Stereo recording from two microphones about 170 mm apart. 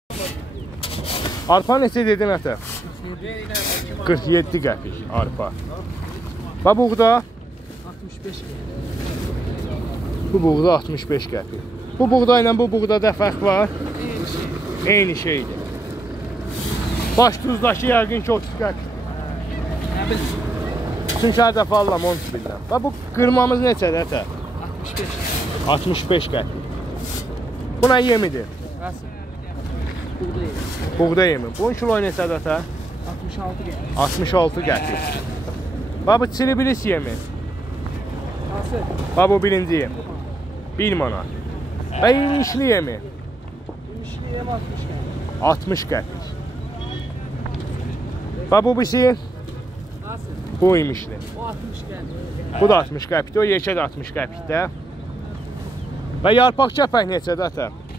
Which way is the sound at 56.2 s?
30° left (ahead or behind).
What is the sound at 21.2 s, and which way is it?
Speech, 25° left (ahead or behind).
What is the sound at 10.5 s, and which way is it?
Speech, 25° left (ahead or behind).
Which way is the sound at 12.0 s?
5° left (ahead or behind).